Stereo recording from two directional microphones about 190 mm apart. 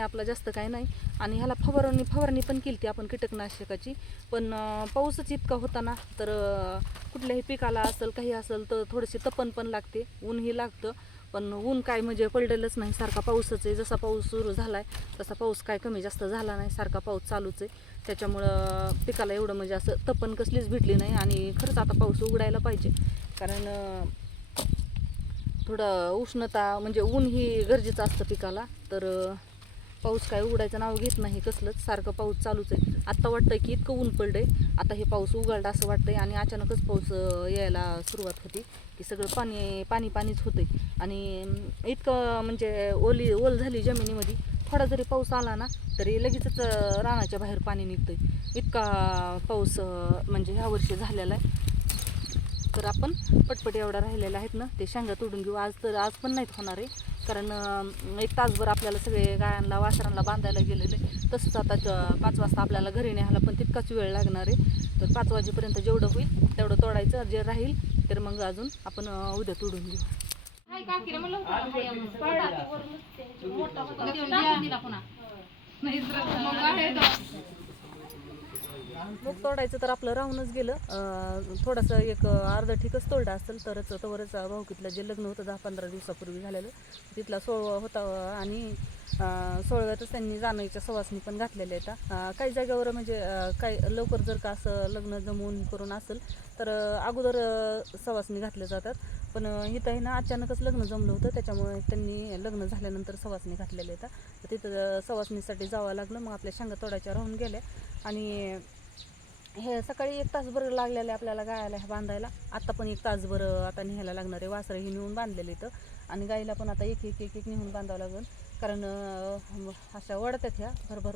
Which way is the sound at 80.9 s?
10° left (ahead or behind).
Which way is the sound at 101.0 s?
15° left (ahead or behind).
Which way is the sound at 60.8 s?
55° right (ahead or behind).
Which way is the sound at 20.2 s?
5° right (ahead or behind).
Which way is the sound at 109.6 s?
10° left (ahead or behind).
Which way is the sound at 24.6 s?
30° left (ahead or behind).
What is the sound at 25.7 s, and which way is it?
Speech, centre (ahead or behind).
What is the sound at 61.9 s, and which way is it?
Speech, 5° left (ahead or behind).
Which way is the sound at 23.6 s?
5° left (ahead or behind).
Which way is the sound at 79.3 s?
10° left (ahead or behind).